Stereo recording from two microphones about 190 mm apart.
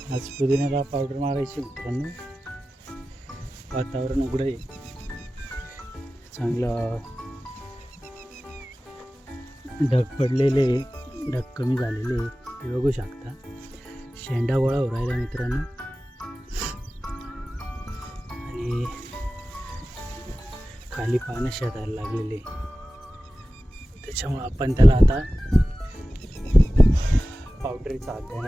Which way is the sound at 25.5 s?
Centre (ahead or behind).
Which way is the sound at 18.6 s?
Centre (ahead or behind).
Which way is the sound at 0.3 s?
50° right (ahead or behind).